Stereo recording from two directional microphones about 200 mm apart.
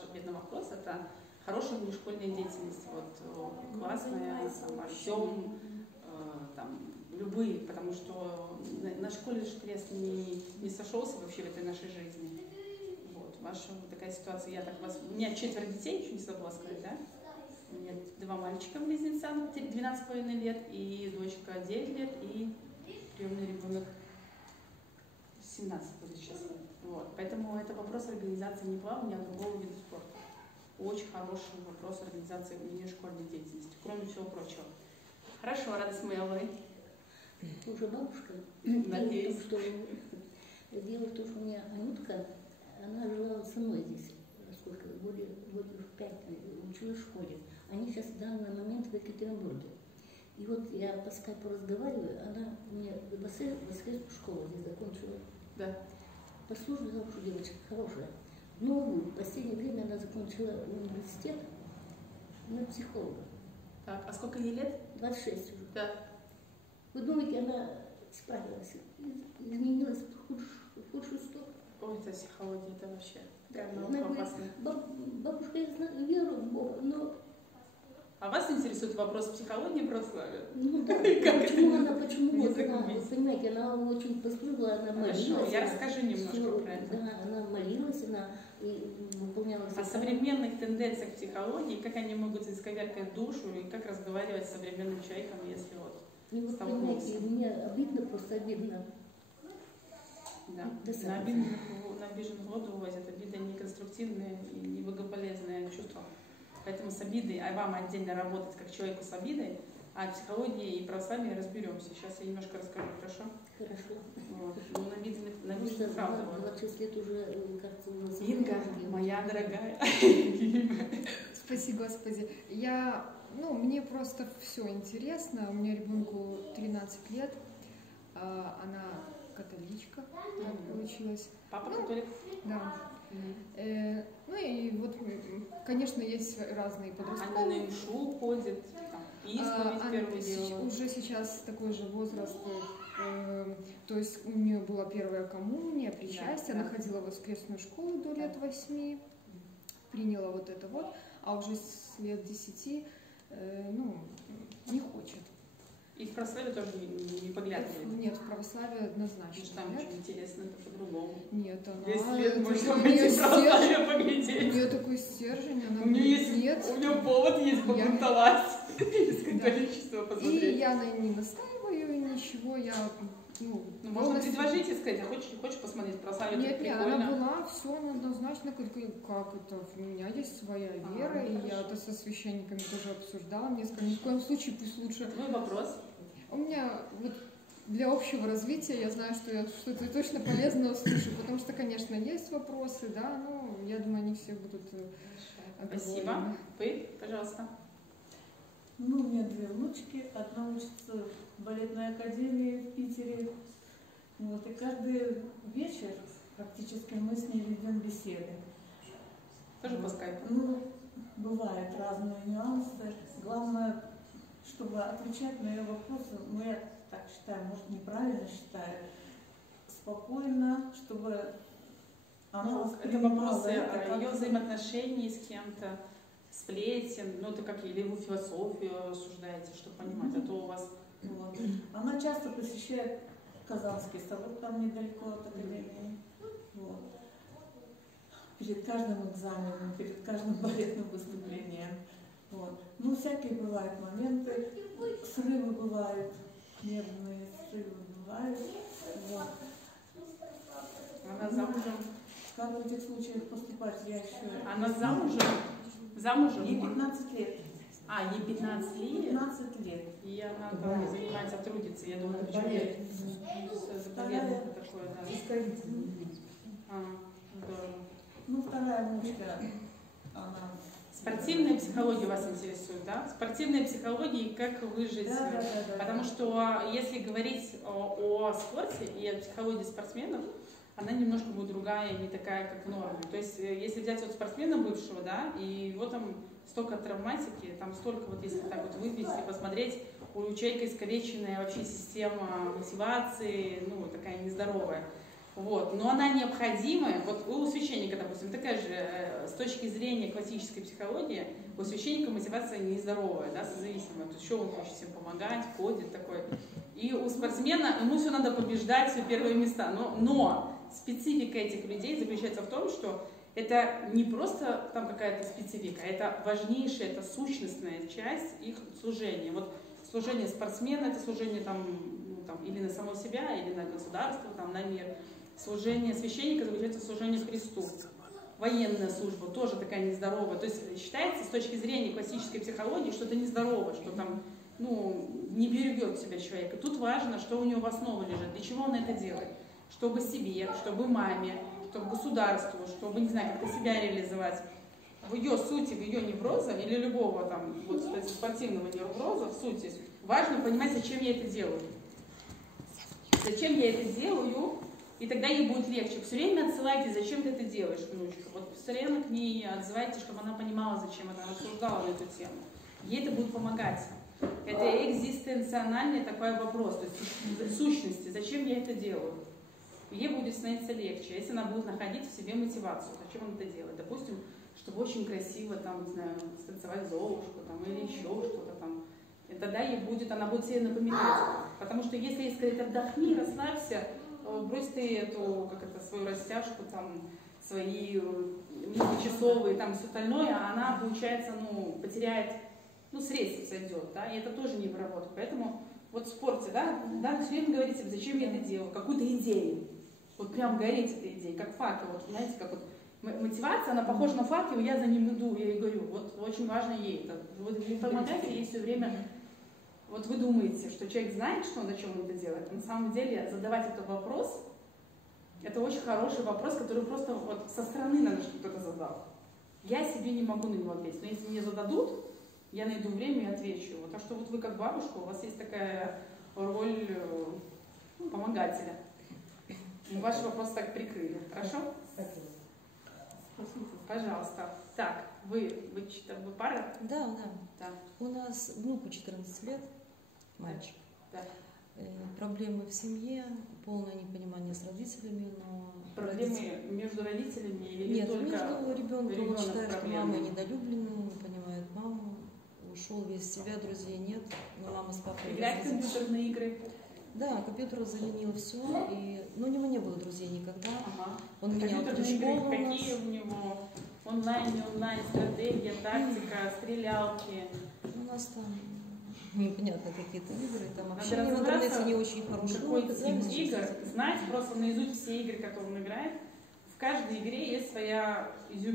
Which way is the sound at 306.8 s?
Centre (ahead or behind).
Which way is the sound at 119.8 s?
Centre (ahead or behind).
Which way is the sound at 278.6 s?
Centre (ahead or behind).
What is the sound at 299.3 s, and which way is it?
A woman's voice, centre (ahead or behind).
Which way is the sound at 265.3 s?
50° right (ahead or behind).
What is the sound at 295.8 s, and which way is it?
A woman's voice, centre (ahead or behind).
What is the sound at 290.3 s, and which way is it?
A woman's voice, centre (ahead or behind).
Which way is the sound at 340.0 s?
Centre (ahead or behind).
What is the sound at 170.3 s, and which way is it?
A woman's voice, 45° left (ahead or behind).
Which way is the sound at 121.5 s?
45° left (ahead or behind).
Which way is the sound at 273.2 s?
Centre (ahead or behind).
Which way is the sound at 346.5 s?
Centre (ahead or behind).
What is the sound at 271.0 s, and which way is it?
A woman's voice, centre (ahead or behind).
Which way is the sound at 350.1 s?
Centre (ahead or behind).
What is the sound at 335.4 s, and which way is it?
A woman's voice, centre (ahead or behind).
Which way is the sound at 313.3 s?
Centre (ahead or behind).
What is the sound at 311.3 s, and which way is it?
A woman's voice, centre (ahead or behind).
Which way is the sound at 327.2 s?
15° left (ahead or behind).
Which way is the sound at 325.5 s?
Centre (ahead or behind).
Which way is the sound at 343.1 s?
Centre (ahead or behind).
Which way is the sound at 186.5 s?
45° left (ahead or behind).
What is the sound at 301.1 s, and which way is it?
A woman's voice, centre (ahead or behind).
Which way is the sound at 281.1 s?
Centre (ahead or behind).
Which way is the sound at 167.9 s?
Centre (ahead or behind).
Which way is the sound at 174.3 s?
Centre (ahead or behind).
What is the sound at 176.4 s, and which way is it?
A woman's voice, 45° left (ahead or behind).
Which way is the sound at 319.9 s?
Centre (ahead or behind).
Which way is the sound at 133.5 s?
45° left (ahead or behind).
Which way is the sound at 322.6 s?
Centre (ahead or behind).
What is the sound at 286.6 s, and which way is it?
A woman's voice, centre (ahead or behind).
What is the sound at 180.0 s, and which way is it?
A woman's voice, 45° left (ahead or behind).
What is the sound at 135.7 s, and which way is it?
A woman's voice, 45° left (ahead or behind).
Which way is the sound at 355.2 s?
5° left (ahead or behind).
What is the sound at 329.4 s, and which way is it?
A woman's voice, centre (ahead or behind).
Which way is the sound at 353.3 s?
10° left (ahead or behind).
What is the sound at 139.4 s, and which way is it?
A woman's voice, 45° left (ahead or behind).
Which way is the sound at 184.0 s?
45° left (ahead or behind).